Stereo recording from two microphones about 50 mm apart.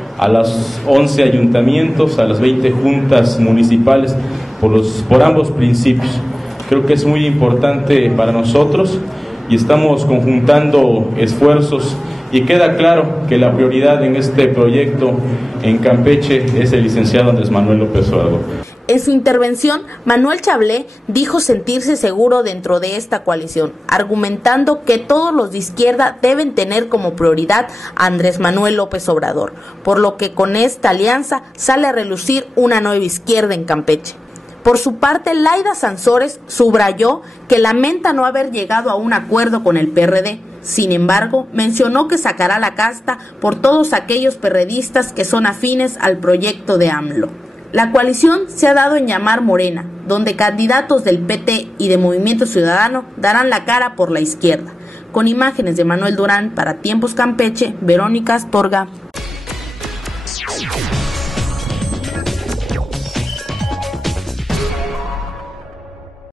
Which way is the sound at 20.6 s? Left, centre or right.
Left.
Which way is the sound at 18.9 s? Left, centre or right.
Left.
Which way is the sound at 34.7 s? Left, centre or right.
Centre.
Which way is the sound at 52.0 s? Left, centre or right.
Left.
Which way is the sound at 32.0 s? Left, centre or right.
Left.